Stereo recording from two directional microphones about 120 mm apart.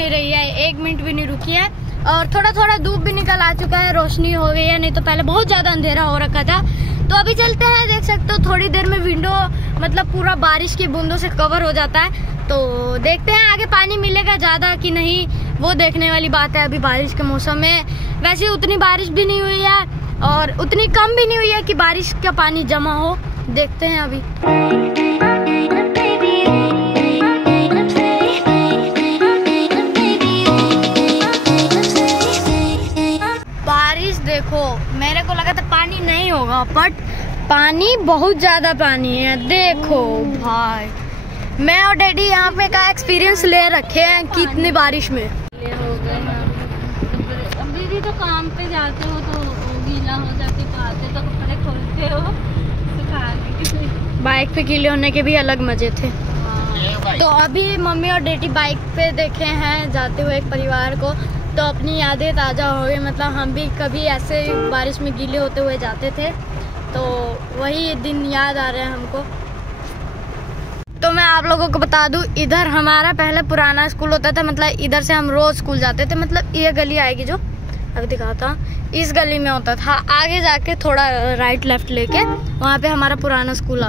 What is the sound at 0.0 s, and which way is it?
A woman's voice, 50° right (ahead or behind).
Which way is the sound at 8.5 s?
20° right (ahead or behind).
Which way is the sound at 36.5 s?
25° right (ahead or behind).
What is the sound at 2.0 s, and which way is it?
Speech, 35° right (ahead or behind).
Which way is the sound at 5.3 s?
55° right (ahead or behind).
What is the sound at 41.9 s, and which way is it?
A woman's voice, 20° right (ahead or behind).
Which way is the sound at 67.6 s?
Centre (ahead or behind).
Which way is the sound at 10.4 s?
35° right (ahead or behind).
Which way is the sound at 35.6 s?
80° right.